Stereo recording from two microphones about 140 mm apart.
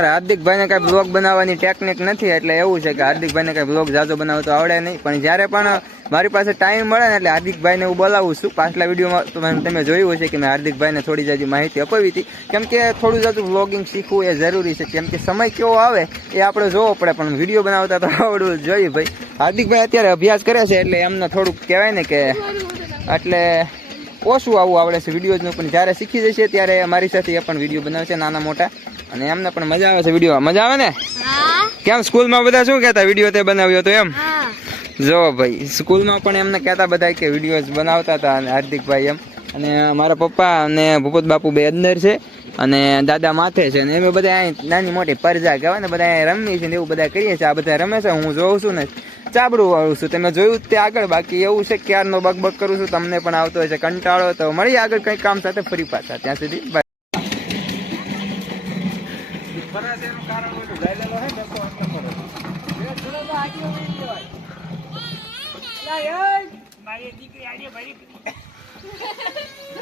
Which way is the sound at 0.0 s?
25° right (ahead or behind).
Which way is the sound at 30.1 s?
5° right (ahead or behind).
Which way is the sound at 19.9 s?
10° right (ahead or behind).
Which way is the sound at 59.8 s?
45° left (ahead or behind).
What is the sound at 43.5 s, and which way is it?
Speech, 65° right (ahead or behind).